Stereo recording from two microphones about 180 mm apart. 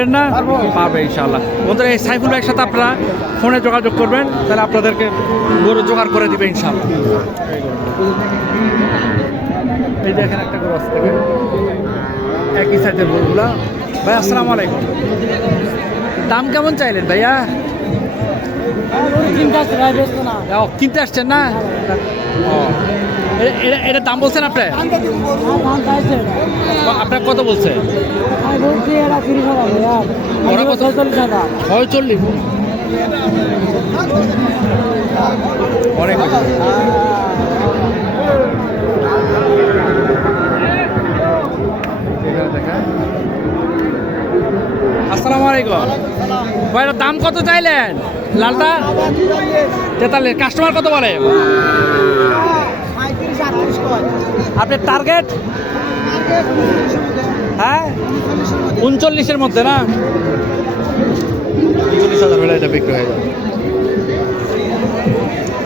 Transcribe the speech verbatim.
না পারবে ইনশাআল্লাহ। বন্ধুরা এই সাইফুল ভাইয়ের সাথে আপনারা ফোনে যোগাযোগ করবেন, তাহলে আপনাদেরকে গরু জোগাড় করে দিবে ইনশাআল্লাহ। এই দেখেন একটা গরু আছে, দেখেন একই সাইজের গরুগুলা। ভাই আসসালামু আলাইকুম, দাম কেমন চাইলেন ভাইয়া? কিনতে আসছেন না? এটা দাম বলছেন আপনি? আপনার কত বলছে? ছয়চল্লিশ। অনেক আসসালামু আলাইকুম ভাই, দাম কত চাইলেন লালটা? তেতাল্লিশ। কাস্টমার কত বলে? আপনার টার্গেট? হ্যাঁ উনচল্লিশের মধ্যে না? উনচল্লিশ হাজার হলে এটা বিক্রি হয়ে যাবে।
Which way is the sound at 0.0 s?
5° left (ahead or behind).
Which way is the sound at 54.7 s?
15° left (ahead or behind).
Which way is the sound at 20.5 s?
30° left (ahead or behind).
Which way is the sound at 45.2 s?
10° left (ahead or behind).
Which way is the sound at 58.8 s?
25° left (ahead or behind).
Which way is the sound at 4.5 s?
25° left (ahead or behind).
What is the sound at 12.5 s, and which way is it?
Speech, 20° left (ahead or behind).